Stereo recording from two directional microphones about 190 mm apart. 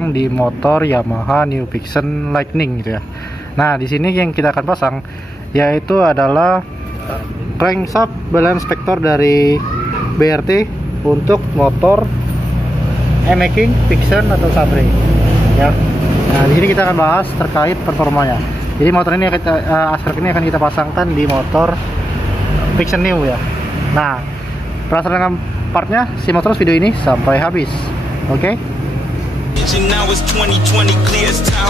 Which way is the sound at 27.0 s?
5° left (ahead or behind).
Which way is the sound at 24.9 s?
5° left (ahead or behind).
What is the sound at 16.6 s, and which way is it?
Speech, 10° left (ahead or behind).